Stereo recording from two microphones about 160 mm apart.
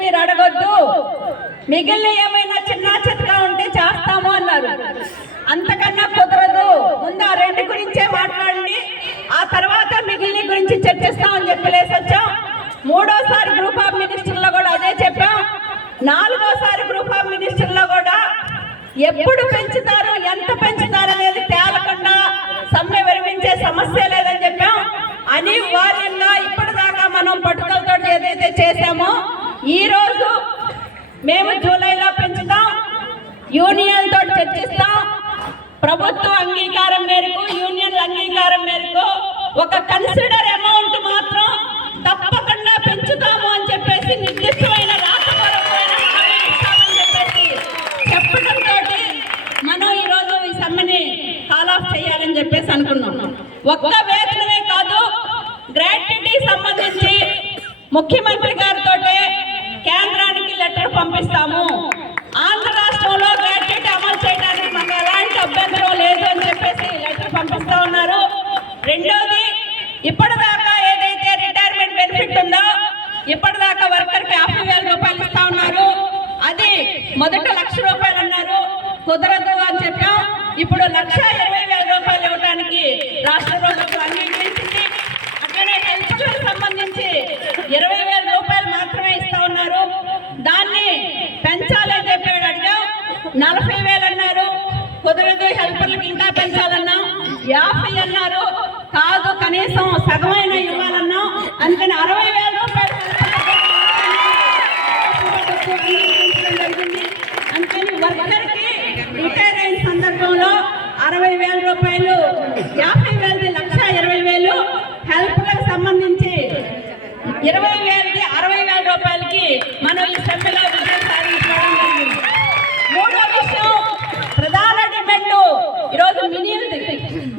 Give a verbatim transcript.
మీరు అడగొద్దు, మిగిలిన ఏమైనా చిన్న చితకా ఉంటే చేస్తాము అన్నారు. అంతకన్నా కుదరదు, ముందు ఆ రెండు గురించే మాట్లాడండి, ఆ తర్వాత మిగిలిన గురించి చర్చిస్తామని చెప్పలేసి వచ్చాం. మూడోసారి గ్రూప్ ఆఫ్ మినిస్టర్లో కూడా అదే చెప్పాం. నాలుగోసారి గ్రూప్ ఆఫ్ మినిస్టర్లో కూడా ఎప్పుడు పెంచుతారు, ఎంత పెంచుతారు అనేది తేలకుండా సమ్మె విరమించే సమస్య లేదని చెప్పాం. అనివార్యంగా ఇప్పటిదాకా మనం పట్టుదలతో ఏదైతే చేశామో ఈ రోజు మేము జూలైలో పెంచుతాం, యూనియన్ తోటి చర్చిస్తాం. ప్రభుత్వ అంగీకారం మేరకు, యూనియన్ అంగీకారం మేరకు ఒక కన్సిడర్ అమౌంట్ మాత్రం తప్పకుండా పెంచుతాము అని చెప్పేసి నిర్దిష్టమైన రాష్ట్రపరమైన హామీ ఇస్తామని చెప్పేసి చెప్పడంతో మనం ఈరోజు ఈ సమ్మెని కాల్ ఆఫ్ చేయాలని చెప్పేసి అనుకున్నాం. ఒక్క వేతనమే కాదు, గ్రాట్యుటీ సంబంధించి ముఖ్యమంత్రి గారితో కేంద్రానికి లెటర్ పంపిస్తాము. ఆంధ్ర రాష్ట్రంలో గ్రాట్యుటీ అమలు చేయడానికి మాకు ఎలాంటి అభ్యంతరం లేదు అని చెప్పేసి లెటర్ పంపిస్తా ఉన్నారు. రెండోది, ఇప్పటిదాకా ఏదైతే రిటైర్మెంట్ బెనిఫిట్ ఉందో ఇప్పటిదాకా వర్కర్ కి యాభై వేల రూపాయలు ఇస్తా ఉన్నారు. అది మొదట లక్ష రూపాయలు అన్నారు, కుదరదు అని చెప్పాం. ఇప్పుడు లక్ష ఇరవై వేల రూపాయలు ఇవ్వడానికి రాష్ట్ర ప్రభుత్వం అంగీకరించింది. అట్లనే పెన్షన్ సంబంధించి ఇరవై వేల రూపాయలు మాత్రమే ఇస్తా ఉన్నారు, దాన్ని పెంచాలని చెప్పాడు. అడిగాం, నలభై వేలు అన్నారు, కుదరదు, హెల్పర్లకు ఇంకా పెంచాలన్నాం. యాభై అన్నారు, కాదు కనీసం సగమైన ఇవ్వాలన్నాం. అందుకని అరవై వేల రూపాయలు జరిగింది. అందుకని వర్కర్కి రిటైర్ అయిన సందర్భంలో అరవై వేల రూపాయలు, యాభై వేలది లక్ష ఇరవై వేలు, హెల్ప్లకు సంబంధించి ఇరవై వేలది అరవై వేల రూపాయలకి మనం ఈ సమ్మెలో విజయం సాధించడం జరిగింది. మూడో విషయం, ప్రధాన డిమాండ్ ఈరోజు మినీ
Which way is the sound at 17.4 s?
50° left (ahead or behind).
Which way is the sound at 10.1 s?
50° left (ahead or behind).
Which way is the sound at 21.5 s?
55° left (ahead or behind).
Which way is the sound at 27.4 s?
55° left (ahead or behind).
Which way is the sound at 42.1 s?
55° left (ahead or behind).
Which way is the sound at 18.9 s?
50° left (ahead or behind).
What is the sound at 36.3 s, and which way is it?
Speech, 40° left (ahead or behind).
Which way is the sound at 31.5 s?
55° left (ahead or behind).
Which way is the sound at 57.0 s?
40° left (ahead or behind).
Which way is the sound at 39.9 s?
45° left (ahead or behind).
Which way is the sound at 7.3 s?
55° left (ahead or behind).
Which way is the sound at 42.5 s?
55° left (ahead or behind).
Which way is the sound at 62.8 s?
40° left (ahead or behind).